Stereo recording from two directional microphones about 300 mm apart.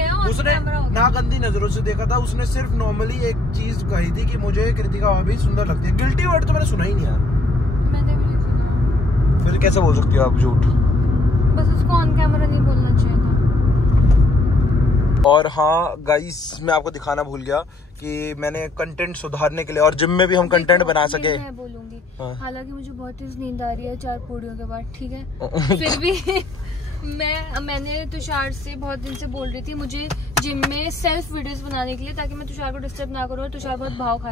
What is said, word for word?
उसने ना गंदी नजरों से देखा था, उसने सिर्फ नॉर्मली एक चीज कही थी कि मुझे कृतिका भाभी सुंदर लगती है। गिल्टी वर्ड तो मैंने सुना ही नहीं यार। मैंने भी नहीं सुना। फिर कैसे बोल सकती हो आप झूठ? बस उसको ऑन कैमरा नहीं बोलना चाहिए था। और हाँ गाइस, मैं आपको दिखाना भूल गया कि मैंने कंटेंट सुधारने के लिए और जिम में भी हम कंटेंट बना सके। मैं बोलूंगी, हालांकि मुझे बहुत तेज नींद आ रही है चार पूड़ियों के बाद, ठीक है, फिर भी मैं मैंने तुषार से बहुत दिन से बोल रही थी मुझे जिम में सेल्फ वीडियोस बनाने के लिए, ताकि मैं तुषार को डिस्टर्ब ना करूँ। तुषार बहुत भाव खा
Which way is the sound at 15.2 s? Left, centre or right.
Centre.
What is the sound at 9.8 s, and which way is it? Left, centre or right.
Speech, centre.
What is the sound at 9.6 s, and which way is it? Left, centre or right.
Speech, left.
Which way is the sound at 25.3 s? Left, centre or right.
Centre.